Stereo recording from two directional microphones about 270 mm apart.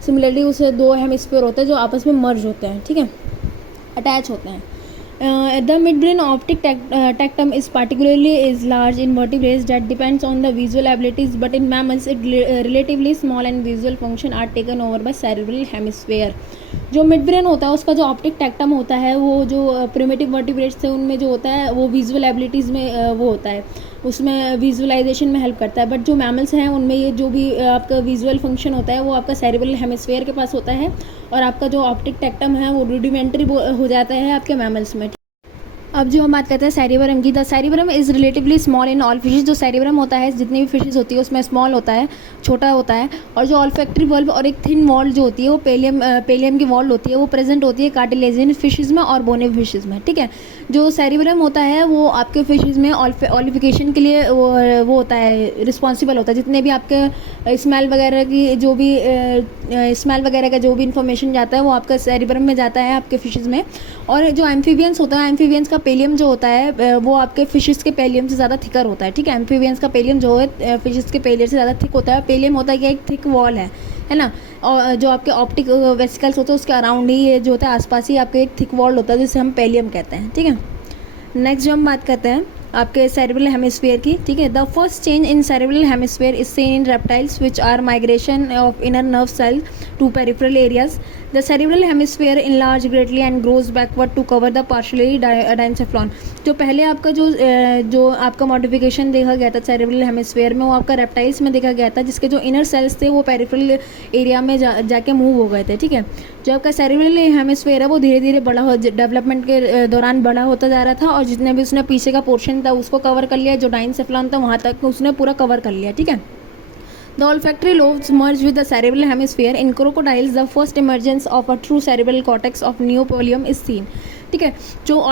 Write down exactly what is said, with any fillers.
Similarly उसे दो hemisphere होते हैं जो आपस में मर्ज होते हैं, ठीक है, अटैच होते हैं। The mid brain optic tectum is particularly is large in vertebrates that depends on the visual abilities but in mammals it relatively small and visual function are taken over by cerebral hemisphere. जो mid brain होता है उसका जो optic tectum होता है वो जो primitive vertebrates थे उनमें जो होता है वो विजुअल एबिलिटीज़ में वो होता है, उसमें विजुअलाइजेशन में हेल्प करता है। बट जो मैमल्स हैं उनमें ये जो भी आपका विजुअल फंक्शन होता है वो आपका सेरेब्रल हेमिस्फीयर के पास होता है और आपका जो ऑप्टिक टेक्टम है वो रूडिमेंट्री हो जाता है आपके मैमल्स में। अब जो हम बात करते हैं सेरिब्रम की, the cerebrum is relatively small in all fishes. जो सेरिब्रम होता है जितनी भी फिशेज होती है उसमें स्मॉल होता है, छोटा होता है। और जो ऑल्फैक्टरी वॉल्व और एक थिन वॉल जो होती है वो पेलियम पेलियम की वॉल होती है, वो प्रेजेंट होती है कार्टिलेजियन फिशेज में और बोने फिशेज में, ठीक है। जो सेरिब्रम होता है वो आपके फिशेज में ऑलिफिकेशन के लिए वो, वो होता है, रिस्पॉन्सिबल होता है। जितने भी आपके स्मेल वगैरह की जो भी स्मेल वगैरह का जो भी इन्फॉर्मेशन जाता है वो आपका सेरिब्रम में जाता है आपके फिशेज में। और जो एम्फीबियंस होता है, एम्फीबियंस का पेलियम जो होता है वो आपके फिशेस के पेलियम से ज़्यादा थिकर होता है, ठीक है। एम्फीबियंस का पेलियम जो है फिशेस के पेलियम से ज़्यादा थिक होता है। पेलियम होता है कि एक थिक वॉल है है ना, और जो आपके ऑप्टिक वेसिकल्स होते हैं उसके अराउंड ही जो होता है आसपास ही आपके एक थिक वॉल होता है जिसे हम पेलियम कहते हैं, ठीक है। नेक्स्ट जो हम बात करते हैं आपके सेरेब्रल हेमिस्फीयर की, ठीक है। The first change in cerebral hemisphere is seen in reptiles which are migration of inner nerve cell to peripheral areas. The cerebral hemisphere enlarge greatly and grows backward to cover the partially diencephalon. जो पहले आपका जो जो आपका modification देखा गया था cerebral hemisphere में वो आपका रेप्टाइल्स में देखा गया था, जिसके जो इनर सेल्स थे वो पेरिफेरल एरिया में जा जाके मूव हो गए थे, ठीक है। जो आपका सेरेब्रल हेमिस्फीयर है वो धीरे धीरे बड़ा हो डेवलपमेंट के दौरान बड़ा होता जा रहा था और जितने भी उसने पीछे का पोर्शन था उसको कवर कर लिया, जो डाइनसेफ्लॉन था वहाँ तक उसने पूरा कवर कर लिया, ठीक है। The olfactory lobes merge with the cerebral hemisphere. In crocodiles, the first emergence of a true cerebral cortex of neopolium is seen. ठीक है, जो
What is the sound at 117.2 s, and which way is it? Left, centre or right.
Speech, right.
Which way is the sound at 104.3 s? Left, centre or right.
Right.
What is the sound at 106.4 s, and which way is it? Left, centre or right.
Speech, right.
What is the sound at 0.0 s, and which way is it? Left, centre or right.
A woman's voice, centre.